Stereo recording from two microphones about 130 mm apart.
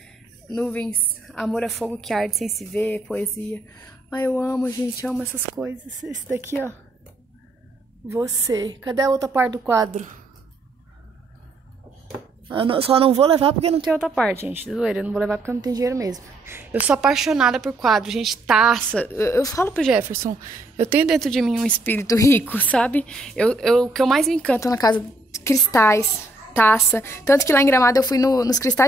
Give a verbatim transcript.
Nuvens, amor é fogo que arde sem se ver, poesia. Ai, eu amo, gente, amo essas coisas. Esse daqui, ó. Você. Cadê a outra parte do quadro? Eu não, só não vou levar porque não tem outra parte, gente. Zoeira, eu não vou levar porque eu não tenho dinheiro mesmo. Eu sou apaixonada por quadro, gente. Taça. Eu, eu falo pro Jefferson, eu tenho dentro de mim um espírito rico, sabe? Eu, eu, o que eu mais me encanto na casa, cristais, taça. Tanto que lá em Gramado eu fui no, nos cristais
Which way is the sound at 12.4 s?
40° right (ahead or behind).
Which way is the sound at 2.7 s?
15° left (ahead or behind).